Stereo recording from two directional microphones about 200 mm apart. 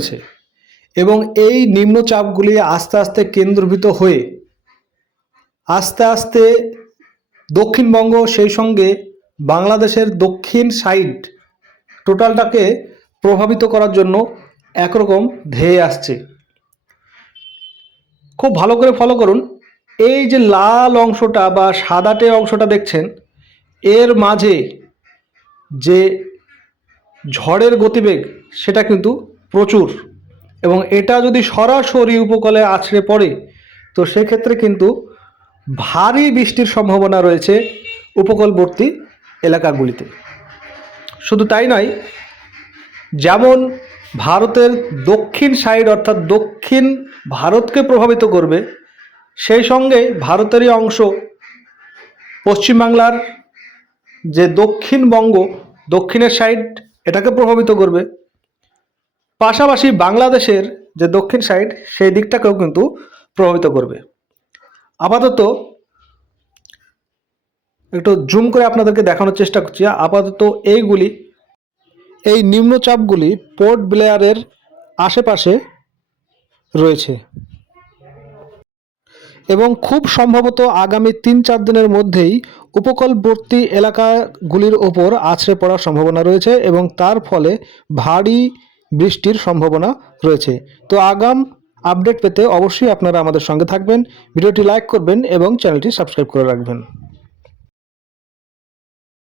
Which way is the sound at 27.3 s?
15° right (ahead or behind).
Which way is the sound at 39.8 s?
10° right (ahead or behind).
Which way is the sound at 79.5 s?
40° right (ahead or behind).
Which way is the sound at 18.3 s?
10° right (ahead or behind).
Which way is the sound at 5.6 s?
15° right (ahead or behind).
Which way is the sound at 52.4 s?
Centre (ahead or behind).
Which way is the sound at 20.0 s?
15° right (ahead or behind).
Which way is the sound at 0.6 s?
20° right (ahead or behind).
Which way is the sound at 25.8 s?
15° right (ahead or behind).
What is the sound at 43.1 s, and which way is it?
A man's voice, 5° right (ahead or behind).